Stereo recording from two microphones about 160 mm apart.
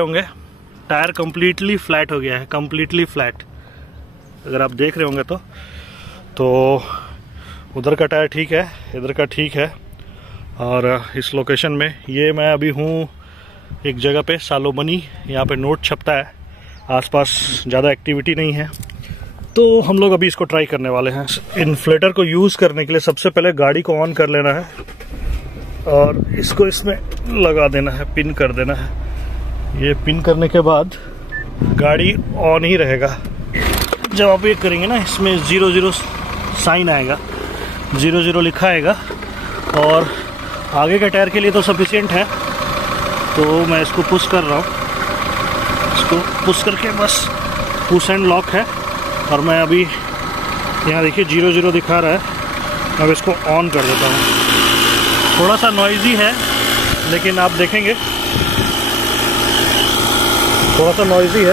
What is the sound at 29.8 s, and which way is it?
Speech, 10° left (ahead or behind).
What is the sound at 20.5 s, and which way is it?
Speech, centre (ahead or behind).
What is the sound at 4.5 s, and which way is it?
Speech, 20° right (ahead or behind).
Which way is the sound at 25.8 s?
20° left (ahead or behind).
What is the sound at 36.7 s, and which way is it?
Speech, 20° right (ahead or behind).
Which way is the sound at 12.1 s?
15° right (ahead or behind).